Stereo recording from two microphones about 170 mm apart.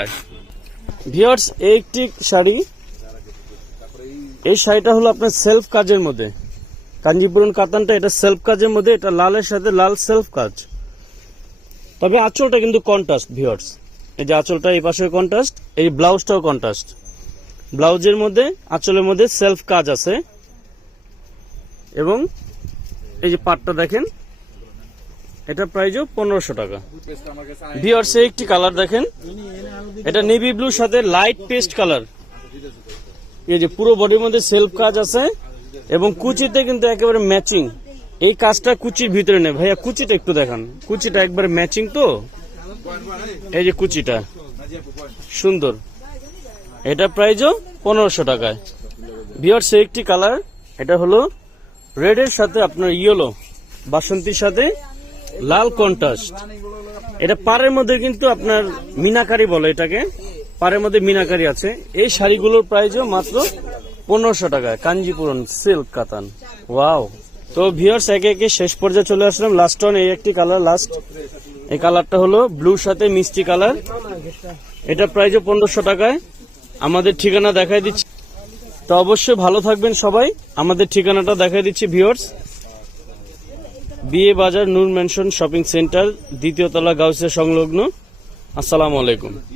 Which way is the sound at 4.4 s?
15° right (ahead or behind).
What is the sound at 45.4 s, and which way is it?
Speech, 15° right (ahead or behind).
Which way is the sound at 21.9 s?
20° right (ahead or behind).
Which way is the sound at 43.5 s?
10° right (ahead or behind).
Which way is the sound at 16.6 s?
5° right (ahead or behind).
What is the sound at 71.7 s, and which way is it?
A man's voice, 5° right (ahead or behind).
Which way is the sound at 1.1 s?
Centre (ahead or behind).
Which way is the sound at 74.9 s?
10° right (ahead or behind).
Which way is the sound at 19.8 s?
45° right (ahead or behind).